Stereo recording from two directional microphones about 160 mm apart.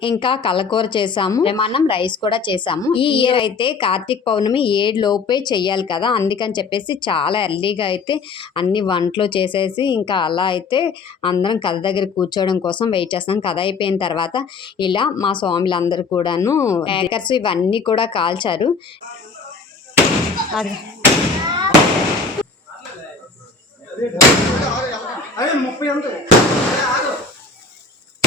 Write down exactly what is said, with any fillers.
ఇంకా కలకూర చేసాము, మనం రైస్ కూడా చేసాము. ఈ ఇయర్ అయితే కార్తీక పౌర్ణమి ఏడు లోపే చెయ్యాలి కదా, అందుకని చెప్పేసి చాలా ఎర్లీగా అయితే అన్ని వంటలు చేసేసి ఇంకా అలా అయితే అందరం కథ దగ్గర కూర్చోవడం కోసం వెయిట్ చేస్తాం. కథ అయిపోయిన తర్వాత ఇలా మా స్వాములందరూ కూడాను క్రాకర్స్ ఇవన్నీ కూడా కాల్చారు.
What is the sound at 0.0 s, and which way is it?
A woman's voice, 30° left (ahead or behind).